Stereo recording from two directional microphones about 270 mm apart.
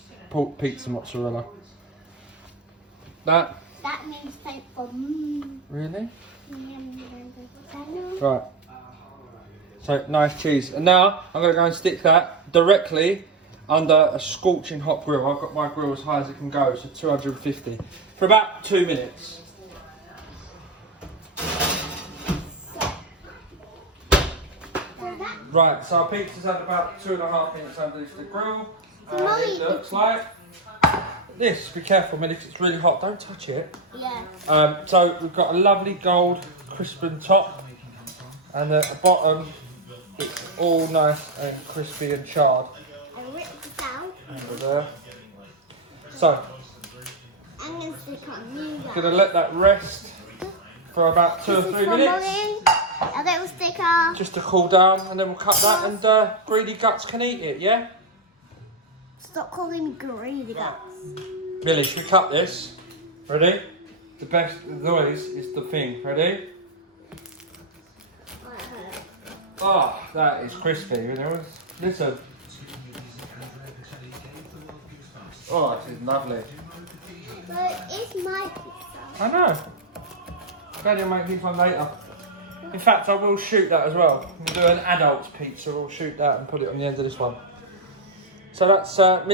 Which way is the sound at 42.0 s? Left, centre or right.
Right.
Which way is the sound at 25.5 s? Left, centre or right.
Right.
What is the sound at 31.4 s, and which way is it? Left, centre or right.
Speech, right.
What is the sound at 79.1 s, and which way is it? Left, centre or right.
Speech, right.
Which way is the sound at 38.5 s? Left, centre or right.
Right.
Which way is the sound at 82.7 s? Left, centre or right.
Right.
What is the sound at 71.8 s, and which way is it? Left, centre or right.
Speech, right.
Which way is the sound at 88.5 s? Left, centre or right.
Right.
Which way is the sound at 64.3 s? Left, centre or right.
Right.